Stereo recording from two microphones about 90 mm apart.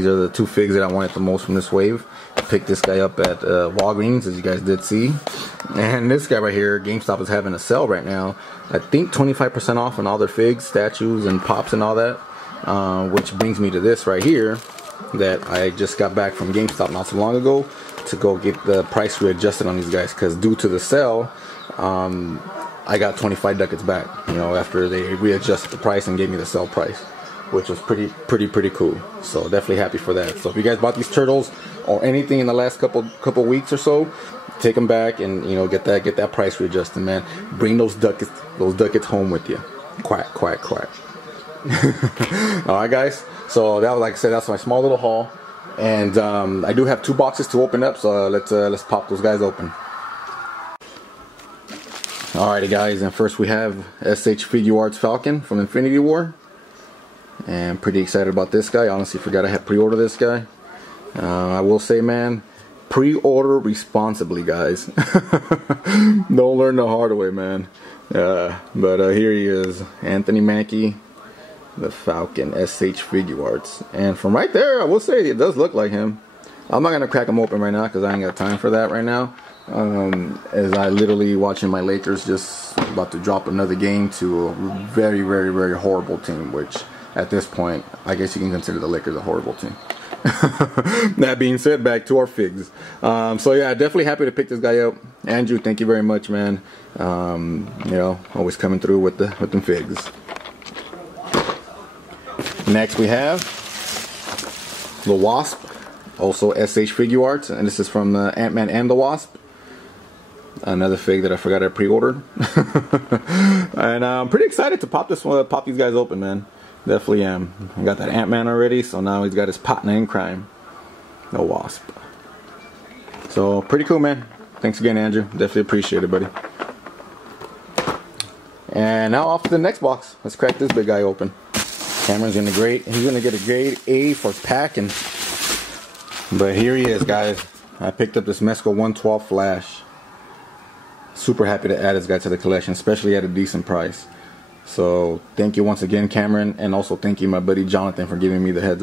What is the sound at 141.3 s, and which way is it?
Speech, 10° right (ahead or behind).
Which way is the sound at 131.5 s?
15° right (ahead or behind).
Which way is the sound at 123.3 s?
15° right (ahead or behind).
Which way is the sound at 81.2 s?
15° right (ahead or behind).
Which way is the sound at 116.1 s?
35° right (ahead or behind).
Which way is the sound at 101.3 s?
35° left (ahead or behind).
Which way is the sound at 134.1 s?
25° right (ahead or behind).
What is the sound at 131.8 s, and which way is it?
Speech, 30° right (ahead or behind).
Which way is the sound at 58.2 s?
25° right (ahead or behind).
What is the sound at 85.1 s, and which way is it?
Speech, 5° right (ahead or behind).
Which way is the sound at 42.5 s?
Centre (ahead or behind).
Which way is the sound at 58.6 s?
5° right (ahead or behind).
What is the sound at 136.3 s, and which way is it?
Speech, 15° right (ahead or behind).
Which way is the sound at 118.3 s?
30° right (ahead or behind).